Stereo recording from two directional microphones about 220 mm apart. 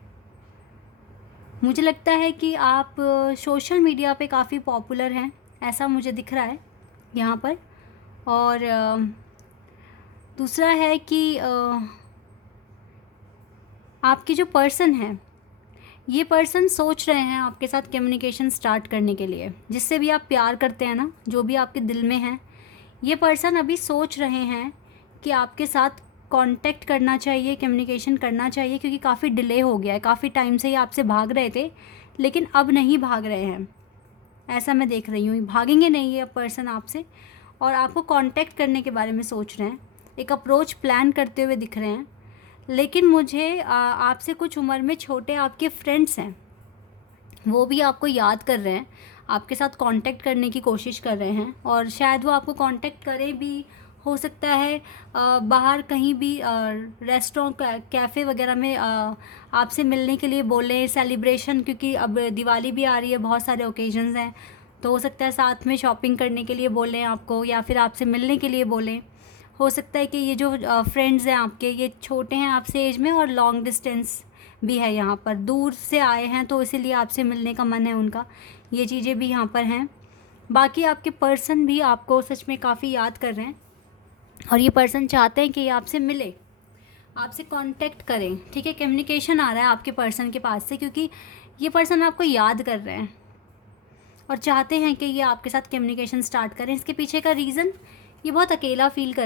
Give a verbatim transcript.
मुझे लगता है कि आप सोशल मीडिया पे काफ़ी पॉपुलर हैं, ऐसा मुझे दिख रहा है यहाँ पर। और दूसरा है कि आपके जो पर्सन हैं, ये पर्सन सोच रहे हैं आपके साथ कम्युनिकेशन स्टार्ट करने के लिए। जिससे भी आप प्यार करते हैं ना, जो भी आपके दिल में है, ये पर्सन अभी सोच रहे हैं कि आपके साथ कांटेक्ट करना चाहिए, कम्युनिकेशन करना चाहिए, क्योंकि काफ़ी डिले हो गया है। काफ़ी टाइम से ही आपसे भाग रहे थे, लेकिन अब नहीं भाग रहे हैं, ऐसा मैं देख रही हूँ। भागेंगे नहीं ये पर्सन आपसे, और आपको कांटेक्ट करने के बारे में सोच रहे हैं, एक अप्रोच प्लान करते हुए दिख रहे हैं। लेकिन मुझे आपसे कुछ उम्र में छोटे आपके फ्रेंड्स हैं, वो भी आपको याद कर रहे हैं, आपके साथ कांटेक्ट करने की कोशिश कर रहे हैं। और शायद वो आपको कांटेक्ट करें भी, हो सकता है आ, बाहर कहीं भी रेस्टोरेंट कैफ़े वगैरह में आ, आपसे मिलने के लिए बोलें, सेलिब्रेशन, क्योंकि अब दिवाली भी आ रही है, बहुत सारे ओकेजन्स हैं, तो हो सकता है साथ में शॉपिंग करने के लिए बोलें आपको, या फिर आपसे मिलने के लिए बोलें। हो सकता है कि ये जो फ्रेंड्स हैं आपके, ये छोटे हैं आपसे एज में, और लॉन्ग डिस्टेंस भी है, यहाँ पर दूर से आए हैं, तो इसीलिए आपसे मिलने का मन है उनका, ये चीज़ें भी यहाँ पर हैं। बाकी आपके पर्सन भी आपको सच में काफ़ी याद कर रहे हैं, और ये पर्सन चाहते हैं कि आपसे मिले, आपसे कांटेक्ट करें, ठीक है। कम्युनिकेशन आ रहा है आपके पर्सन के पास से, क्योंकि ये पर्सन आपको याद कर रहे हैं और चाहते हैं कि ये आपके साथ कम्युनिकेशन स्टार्ट करें। इसके पीछे का रीज़न, ये बहुत अकेला फील कर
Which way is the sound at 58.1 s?
45° left (ahead or behind).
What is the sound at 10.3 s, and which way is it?
Speech, 50° left (ahead or behind).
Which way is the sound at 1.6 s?
50° left (ahead or behind).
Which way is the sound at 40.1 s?
50° left (ahead or behind).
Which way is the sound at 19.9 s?
50° left (ahead or behind).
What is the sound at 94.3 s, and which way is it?
A woman's voice, 45° left (ahead or behind).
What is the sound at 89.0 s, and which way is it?
A woman's voice, 45° left (ahead or behind).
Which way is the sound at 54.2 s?
40° left (ahead or behind).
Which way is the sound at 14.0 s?
50° left (ahead or behind).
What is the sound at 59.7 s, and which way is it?
A woman's voice, 45° left (ahead or behind).